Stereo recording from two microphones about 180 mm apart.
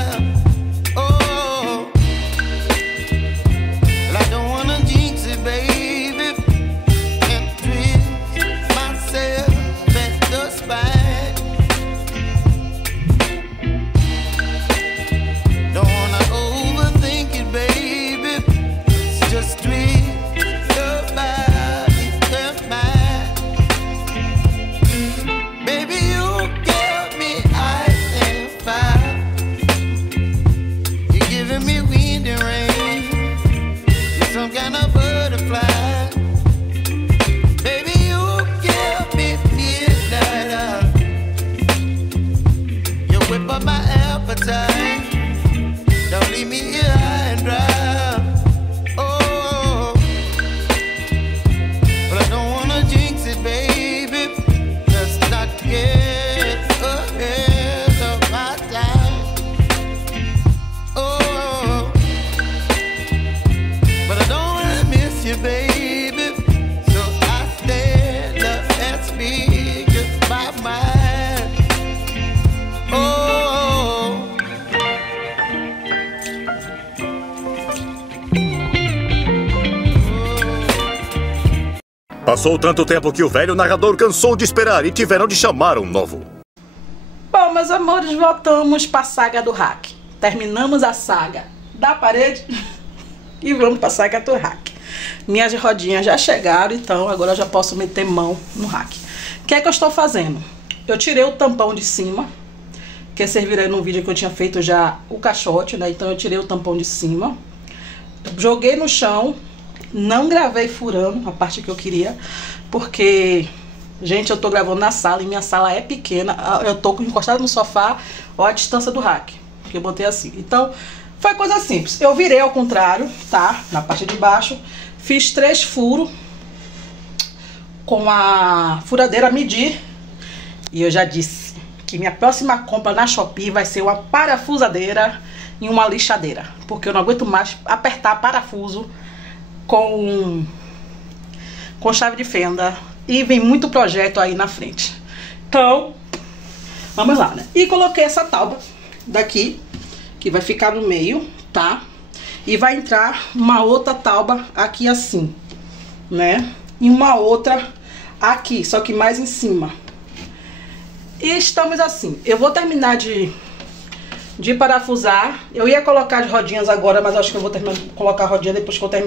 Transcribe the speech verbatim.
Oh, well, I don't wanna jinx it, baby, and twist myself at the spine. Don't wanna overthink it, baby. It's just twist your body and mine. Baby, you give me ice and fire. You're giving me wind and rain. You're some kind of butterfly. Baby, you give me midnight. You whip up my appetite. Don't leave me here high and dry. Oh, but I don't wanna jinx it, baby. Let's not get ahead of my time. Oh, but I don't wanna miss you, baby. So I stand up and speak my mind. Oh. Passou tanto tempo que o velho narrador cansou de esperar e tiveram de chamar um novo. Bom, meus amores, voltamos para a saga do hack. Terminamos a saga da parede e vamos para a saga do hack. Minhas rodinhas já chegaram, então agora eu já posso meter mão no hack. O que é que eu estou fazendo? Eu tirei o tampão de cima, que vocês viram aí no vídeo que eu tinha feito já o caixote, né? Então eu tirei o tampão de cima, joguei no chão. Não gravei furando a parte que eu queria, porque, gente, eu tô gravando na sala e minha sala é pequena. Eu tô encostada no sofá, ó a distância do hack, que eu botei assim. Então, foi coisa simples. Eu virei ao contrário, tá? Na parte de baixo, fiz três furos com a furadeira a medir. E eu já disse que minha próxima compra na Shopee vai ser uma parafusadeira e uma lixadeira, porque eu não aguento mais apertar parafuso com, com chave de fenda, e vem muito projeto aí na frente. Então, vamos lá, né? E coloquei essa tábua daqui, que vai ficar no meio, tá? E vai entrar uma outra tábua aqui assim, né? E uma outra aqui, só que mais em cima. E estamos assim. Eu vou terminar de... de parafusar. Eu ia colocar as rodinhas agora, mas acho que eu vou terminar de colocar a rodinha depois que eu terminar.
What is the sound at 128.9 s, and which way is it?
Speech, centre (ahead or behind).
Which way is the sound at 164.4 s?
10° right (ahead or behind).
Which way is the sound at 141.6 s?
5° left (ahead or behind).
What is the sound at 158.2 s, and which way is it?
Speech, 15° right (ahead or behind).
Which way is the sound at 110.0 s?
Centre (ahead or behind).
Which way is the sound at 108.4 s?
15° right (ahead or behind).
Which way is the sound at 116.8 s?
20° left (ahead or behind).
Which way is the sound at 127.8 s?
20° right (ahead or behind).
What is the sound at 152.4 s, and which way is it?
Speech, 15° right (ahead or behind).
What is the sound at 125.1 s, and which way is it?
Speech, 15° right (ahead or behind).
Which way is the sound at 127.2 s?
15° right (ahead or behind).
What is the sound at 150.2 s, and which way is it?
Speech, 25° right (ahead or behind).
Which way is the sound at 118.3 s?
15° right (ahead or behind).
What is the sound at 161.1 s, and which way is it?
Speech, 10° right (ahead or behind).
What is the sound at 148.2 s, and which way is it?
Speech, 30° right (ahead or behind).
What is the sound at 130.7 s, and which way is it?
A woman's voice, centre (ahead or behind).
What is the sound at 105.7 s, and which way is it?
Speech, 15° right (ahead or behind).